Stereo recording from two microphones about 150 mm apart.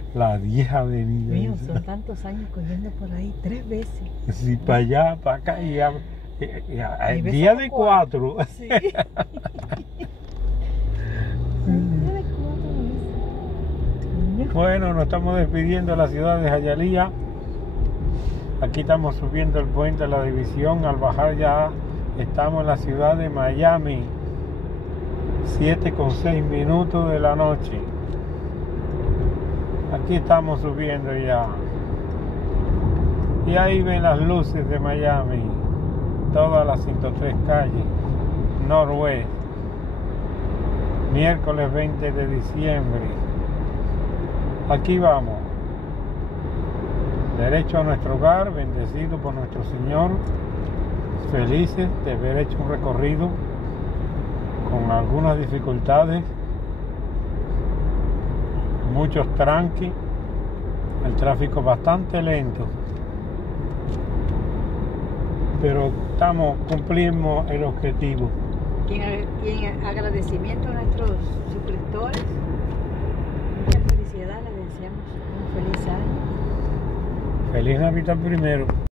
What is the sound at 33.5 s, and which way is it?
Speech, 30° right (ahead or behind).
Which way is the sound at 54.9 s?
30° right (ahead or behind).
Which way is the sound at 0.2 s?
30° right (ahead or behind).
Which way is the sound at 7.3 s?
30° right (ahead or behind).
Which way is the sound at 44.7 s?
30° right (ahead or behind).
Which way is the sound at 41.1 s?
30° right (ahead or behind).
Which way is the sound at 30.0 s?
30° right (ahead or behind).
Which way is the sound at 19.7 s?
30° right (ahead or behind).